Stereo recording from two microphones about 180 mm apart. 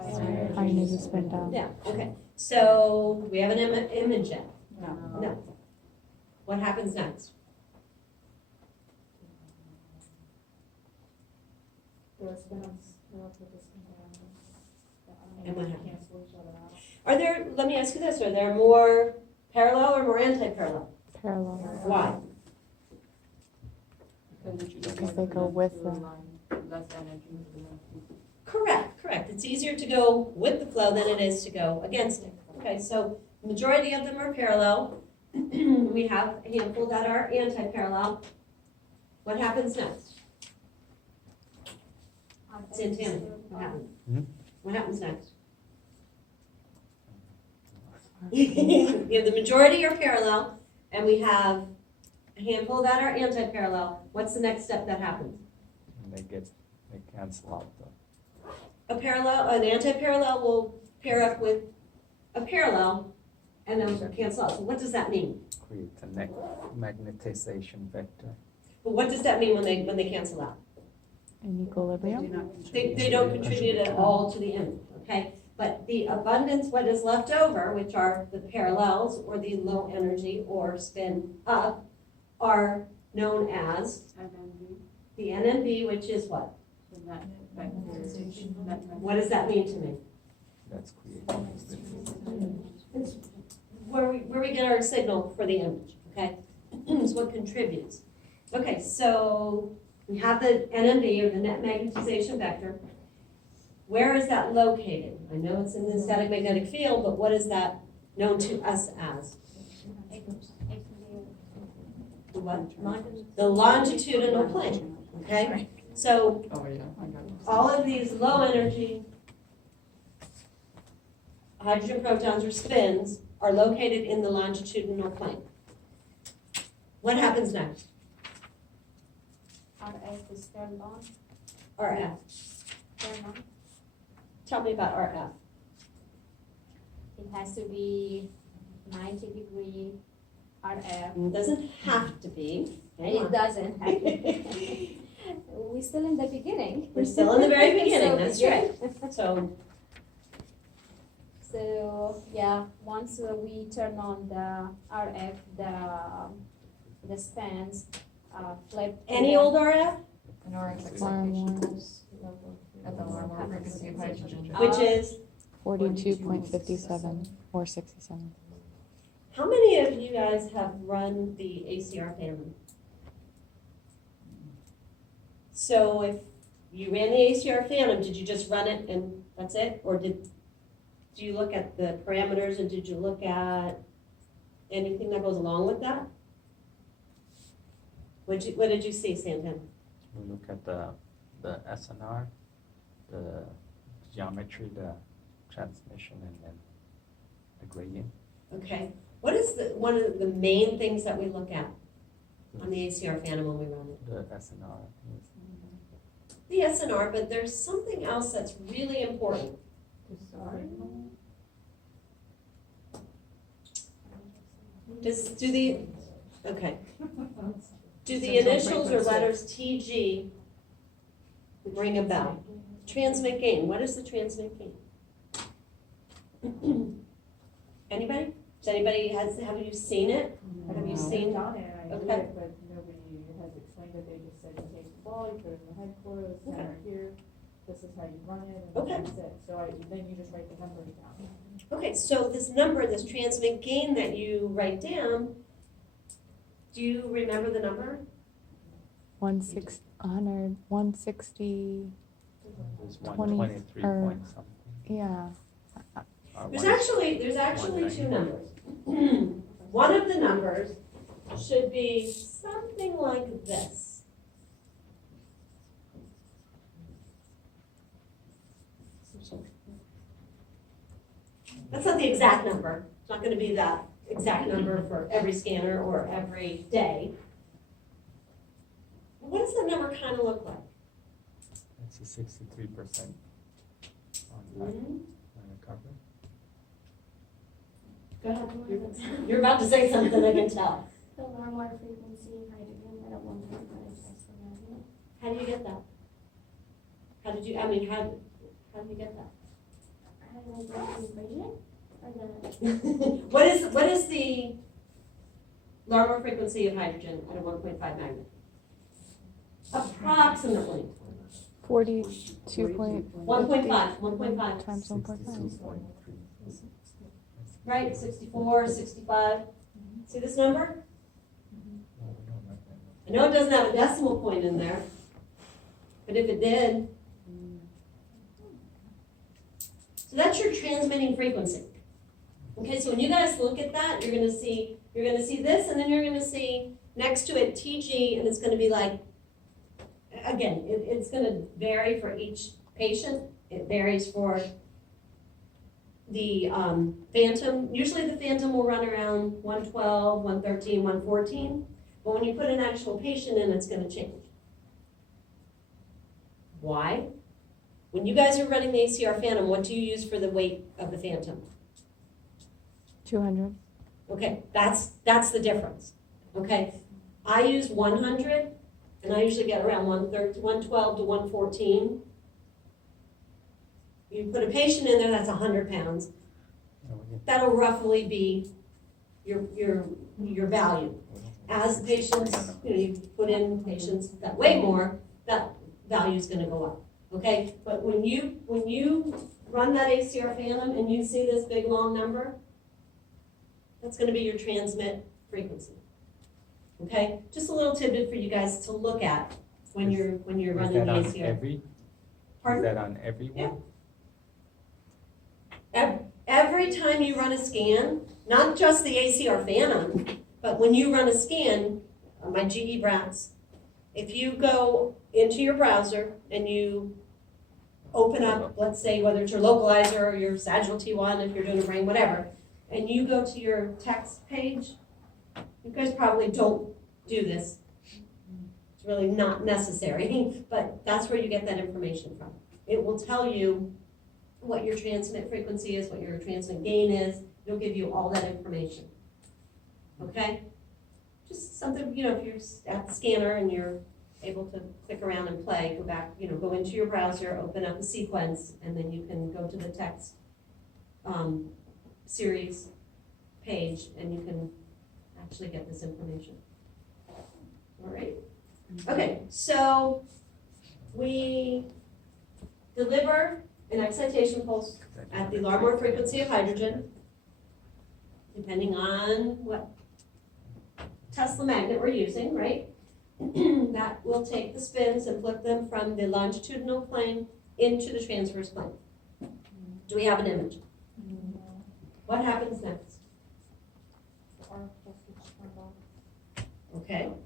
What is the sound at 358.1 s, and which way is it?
A woman's voice, 45° left (ahead or behind).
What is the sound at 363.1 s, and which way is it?
A woman's voice, 15° right (ahead or behind).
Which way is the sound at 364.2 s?
45° left (ahead or behind).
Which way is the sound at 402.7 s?
Centre (ahead or behind).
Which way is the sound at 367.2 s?
45° left (ahead or behind).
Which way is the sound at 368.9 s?
45° left (ahead or behind).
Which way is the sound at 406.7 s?
45° left (ahead or behind).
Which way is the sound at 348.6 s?
45° left (ahead or behind).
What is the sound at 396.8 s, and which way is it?
A woman's voice, 45° left (ahead or behind).